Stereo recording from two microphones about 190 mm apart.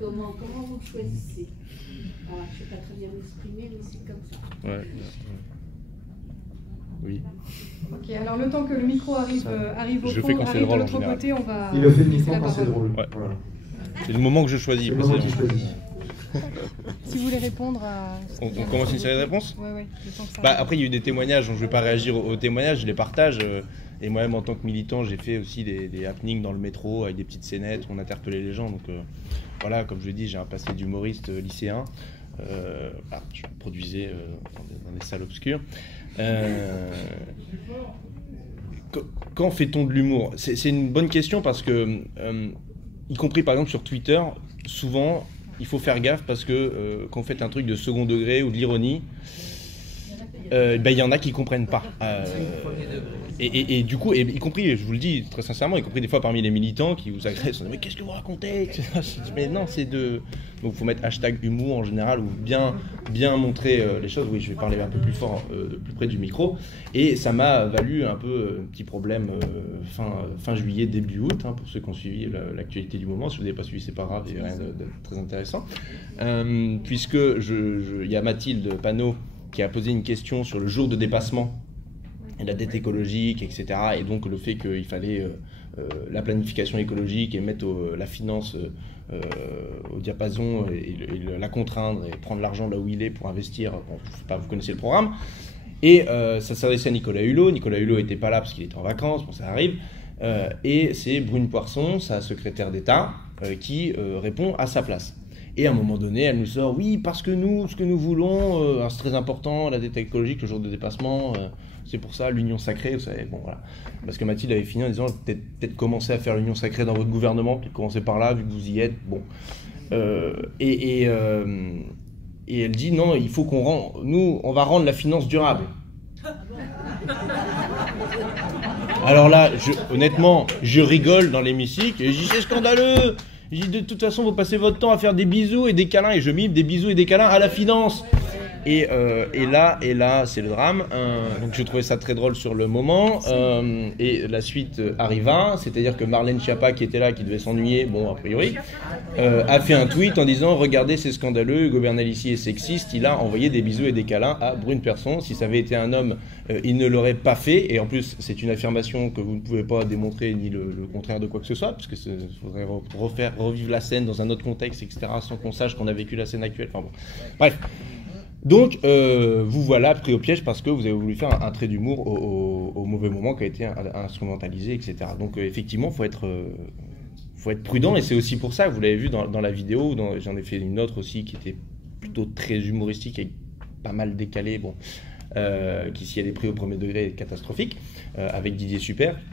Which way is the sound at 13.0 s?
45° left (ahead or behind).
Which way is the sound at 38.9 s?
35° left (ahead or behind).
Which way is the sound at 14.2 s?
40° left (ahead or behind).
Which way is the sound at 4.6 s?
45° left (ahead or behind).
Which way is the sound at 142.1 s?
35° left (ahead or behind).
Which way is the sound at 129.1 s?
35° left (ahead or behind).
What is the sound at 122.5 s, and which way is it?
A man's voice, 35° left (ahead or behind).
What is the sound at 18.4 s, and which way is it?
Speech, 40° left (ahead or behind).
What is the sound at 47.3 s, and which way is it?
Speech, 35° left (ahead or behind).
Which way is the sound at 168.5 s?
35° left (ahead or behind).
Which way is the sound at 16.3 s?
20° left (ahead or behind).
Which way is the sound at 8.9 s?
20° left (ahead or behind).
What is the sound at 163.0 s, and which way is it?
Speech, 35° left (ahead or behind).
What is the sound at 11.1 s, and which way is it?
A man's voice, 20° left (ahead or behind).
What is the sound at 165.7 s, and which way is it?
Speech, 35° left (ahead or behind).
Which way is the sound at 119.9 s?
40° left (ahead or behind).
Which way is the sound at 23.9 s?
40° left (ahead or behind).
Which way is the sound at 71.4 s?
35° left (ahead or behind).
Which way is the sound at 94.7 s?
35° left (ahead or behind).